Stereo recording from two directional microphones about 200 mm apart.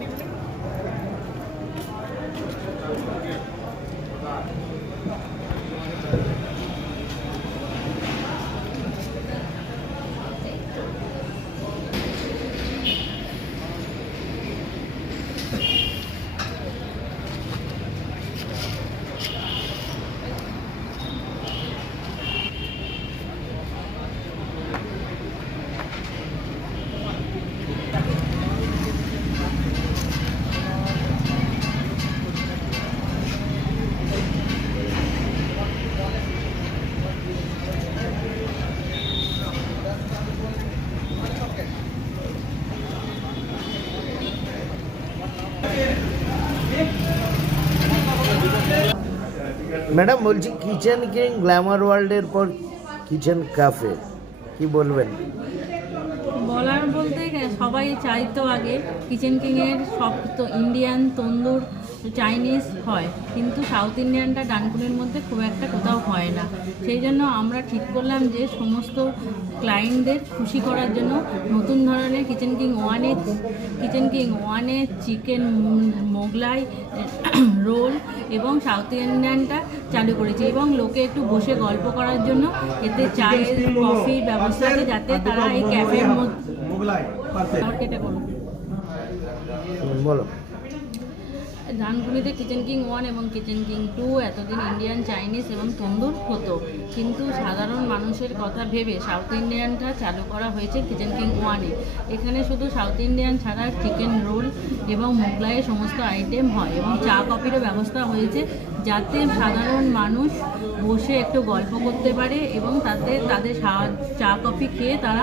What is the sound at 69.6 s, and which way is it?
A woman's voice, 15° right (ahead or behind).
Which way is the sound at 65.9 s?
10° right (ahead or behind).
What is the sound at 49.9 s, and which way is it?
A man's voice, 15° right (ahead or behind).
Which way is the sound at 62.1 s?
15° right (ahead or behind).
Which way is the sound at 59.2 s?
15° right (ahead or behind).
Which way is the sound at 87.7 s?
15° right (ahead or behind).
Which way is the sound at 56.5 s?
15° right (ahead or behind).